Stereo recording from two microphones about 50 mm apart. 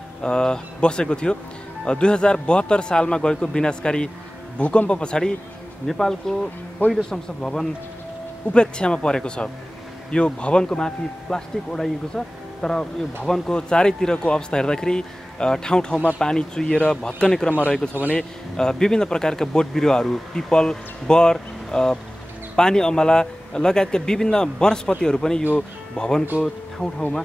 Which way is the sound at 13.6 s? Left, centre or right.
Centre.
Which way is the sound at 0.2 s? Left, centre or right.
Centre.